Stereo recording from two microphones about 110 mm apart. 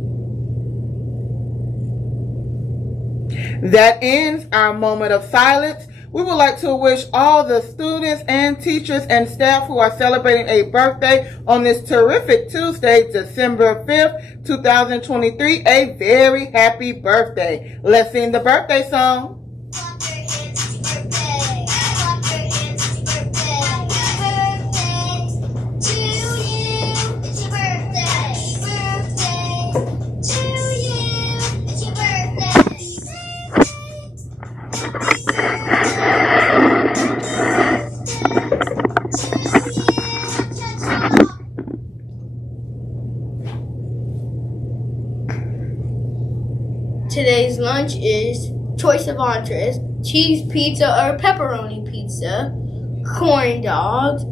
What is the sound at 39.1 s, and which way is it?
Music, 20° left (ahead or behind).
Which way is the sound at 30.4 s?
25° left (ahead or behind).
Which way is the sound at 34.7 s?
Centre (ahead or behind).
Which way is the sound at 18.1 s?
5° right (ahead or behind).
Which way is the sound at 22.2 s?
25° left (ahead or behind).